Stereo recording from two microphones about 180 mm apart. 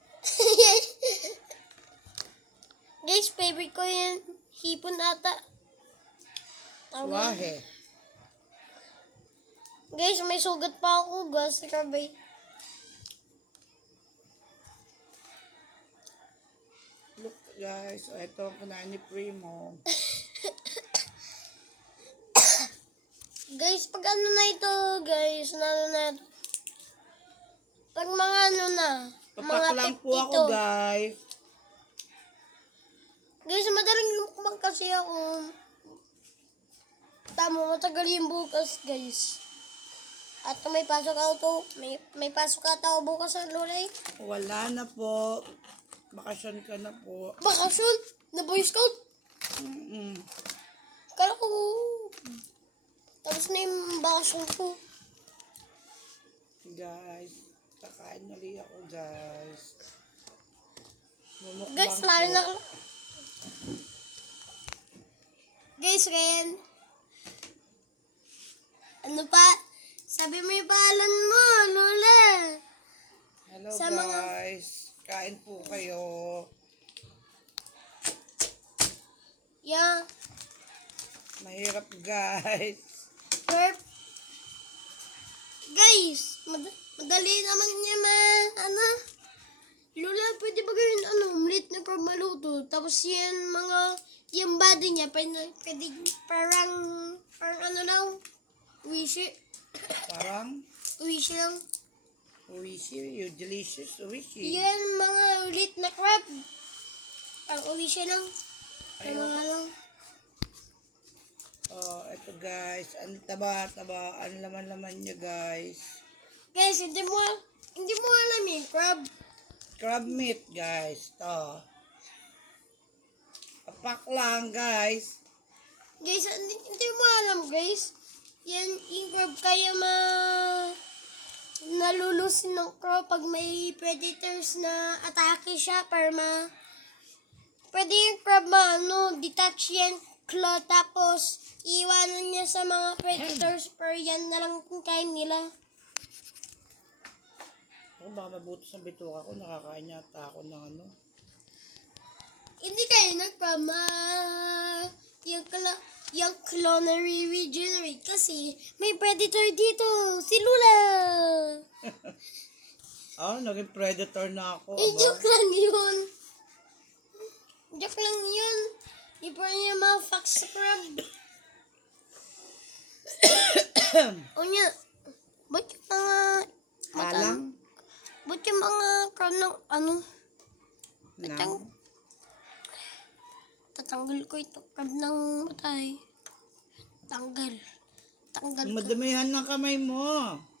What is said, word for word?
Guys, favorite ko yan. Hipon ata. Swahe. Guys, may sugat pa ako. Gas, kabay. Look guys, ito ang kunain ni Primo. Guys, pag ano na ito, guys, na ano na, pag mga ano na, mga tip po ako, ito. guys. Guys, madaling lumukbang kasi ako. Tama, matagal yung bukas, guys. At may pasok ako to, may, may pasok ata ako bukas ang lulay. Wala na po. Bakasyon ka na po. Bakasyon? Na Boy Scout? Mm-mm. Kala ko, tapos na yung bakasyon ko. Guys, kakain nali ako, guys. Mumukbang guys, lalo na. Guys, Ren. Ano pa? Sabi mo yung pangalan mo, Lola. Hello, sa guys. Mga... Kain po kayo. Yeah. Mahirap, guys. Herp. Guys, mad madali naman niya ma... Ano? Lola, pwede ba gawin ano? Mlit na para maluto. Tapos yan mga... Yung body niya, pwede, pwede parang... Parang ano lang? Wishi. Parang? Wishi lang. Uwishi, you delicious uwishi. Yan mga ulit na crab. Ang uwishi lang. Ay, mga lang. Oh, ito guys. Ang taba, taba. Ang laman-laman niya guys. Guys, hindi mo, hindi mo alam yung crab. Crab meat guys. Ito. Papak lang guys. Guys, hindi, hindi mo alam guys. Yan, yung crab kaya ma... nalulusin ng crow pag may predators na atake siya para ma... Pwede yung crab ma, ano, detach yan, claw, tapos iwanan niya sa mga predators pero yan na lang kung kain nila. Ako baka mabutos ang bituka ko, nakakain yata ako ng ano. Hindi kayo nag-crab ma... Yung claw, yung claw na re-regenerate kasi may predator dito, si Lula. Ah, oh, naging predator na ako. Eh, joke lang yun. Joke lang yun. Ipo niya mga fox crab. O niya, ba't yung mga... Alang? Ba't yung mga crab ng ano? Tatang, tatanggal ko ito crab ng matay. Tanggal. Tanggal ko. Madamihan ng kamay mo.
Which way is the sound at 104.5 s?
45° left (ahead or behind).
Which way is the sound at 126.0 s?
55° left (ahead or behind).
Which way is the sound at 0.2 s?
20° left (ahead or behind).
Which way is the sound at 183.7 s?
60° left (ahead or behind).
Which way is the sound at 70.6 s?
60° left (ahead or behind).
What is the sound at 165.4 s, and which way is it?
A child's voice, 45° left (ahead or behind).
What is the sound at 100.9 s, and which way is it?
A child's voice, 60° left (ahead or behind).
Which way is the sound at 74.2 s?
10° left (ahead or behind).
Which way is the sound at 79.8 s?
45° left (ahead or behind).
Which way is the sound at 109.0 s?
55° left (ahead or behind).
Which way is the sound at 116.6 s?
40° left (ahead or behind).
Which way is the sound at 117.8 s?
50° left (ahead or behind).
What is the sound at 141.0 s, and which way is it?
A child's voice, 50° left (ahead or behind).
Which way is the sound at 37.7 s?
20° left (ahead or behind).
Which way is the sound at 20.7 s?
30° left (ahead or behind).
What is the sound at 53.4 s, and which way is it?
A woman's voice, 20° left (ahead or behind).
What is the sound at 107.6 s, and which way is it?
Child singing, 45° left (ahead or behind).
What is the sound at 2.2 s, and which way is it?
Music, 55° right (ahead or behind).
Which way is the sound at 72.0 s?
65° left (ahead or behind).